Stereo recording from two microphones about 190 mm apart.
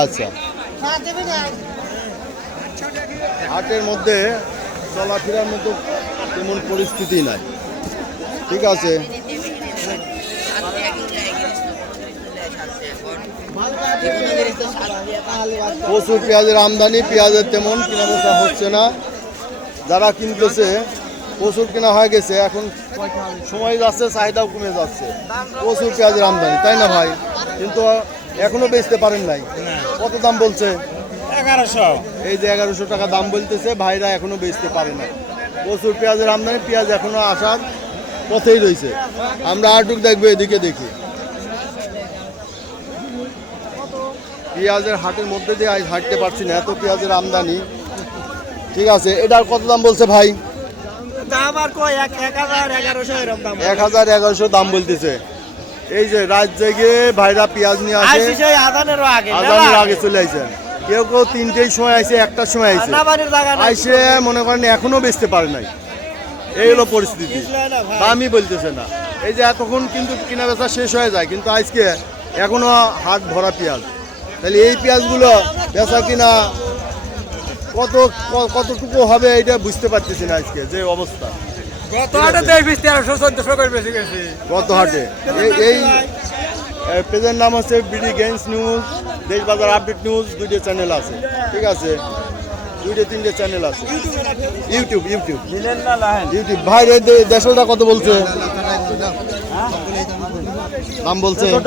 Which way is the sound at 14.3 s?
65° left (ahead or behind).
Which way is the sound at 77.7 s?
20° left (ahead or behind).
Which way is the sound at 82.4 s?
10° left (ahead or behind).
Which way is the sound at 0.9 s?
20° right (ahead or behind).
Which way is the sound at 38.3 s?
40° left (ahead or behind).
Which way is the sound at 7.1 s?
45° left (ahead or behind).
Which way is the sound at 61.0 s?
15° left (ahead or behind).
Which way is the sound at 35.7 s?
15° left (ahead or behind).